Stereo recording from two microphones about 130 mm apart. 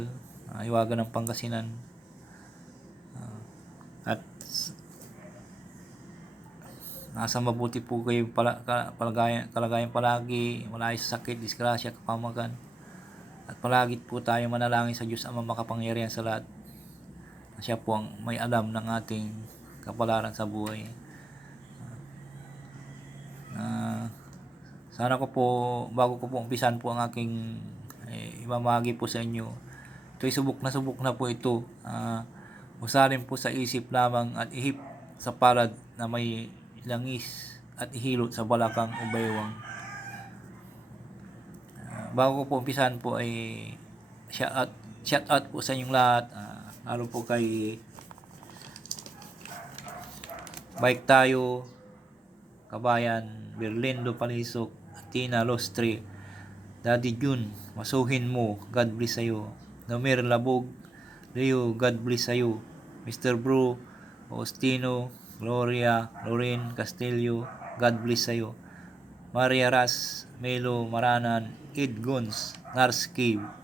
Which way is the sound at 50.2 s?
5° right (ahead or behind).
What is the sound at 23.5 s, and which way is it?
Livestock, 5° left (ahead or behind).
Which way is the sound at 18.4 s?
10° left (ahead or behind).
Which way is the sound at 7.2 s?
10° left (ahead or behind).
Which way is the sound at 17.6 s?
10° left (ahead or behind).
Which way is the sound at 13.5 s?
10° left (ahead or behind).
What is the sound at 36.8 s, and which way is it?
Speech, 10° left (ahead or behind).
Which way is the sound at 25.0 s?
5° left (ahead or behind).